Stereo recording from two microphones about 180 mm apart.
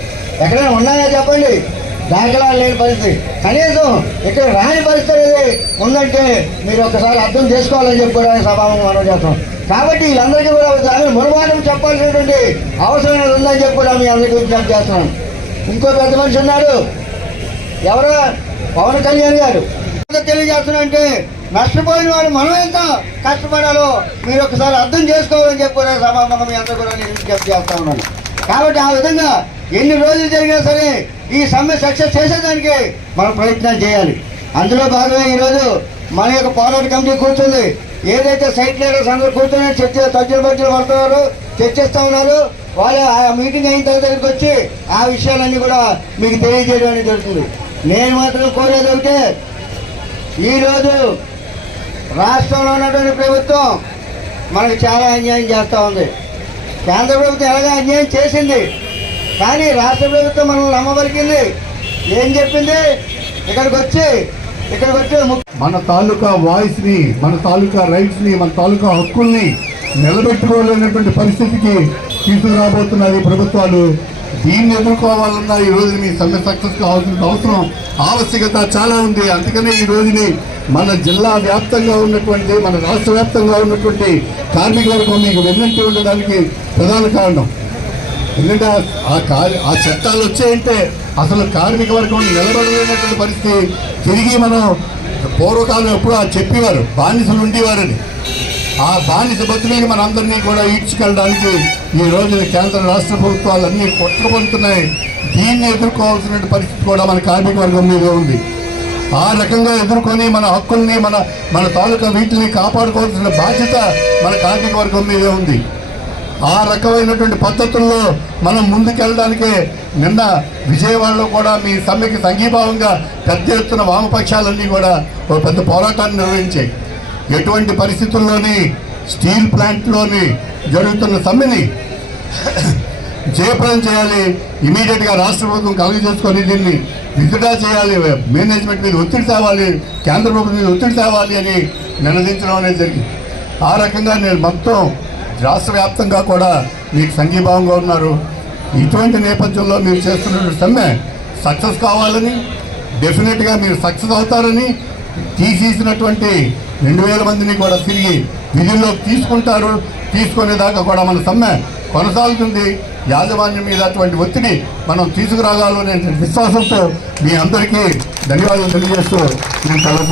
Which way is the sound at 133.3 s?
20° left (ahead or behind).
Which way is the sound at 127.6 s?
20° left (ahead or behind).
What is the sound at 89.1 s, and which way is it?
Speech, 20° left (ahead or behind).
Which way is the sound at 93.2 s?
25° left (ahead or behind).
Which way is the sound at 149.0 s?
20° left (ahead or behind).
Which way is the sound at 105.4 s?
25° left (ahead or behind).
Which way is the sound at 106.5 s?
25° left (ahead or behind).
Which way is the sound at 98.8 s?
25° left (ahead or behind).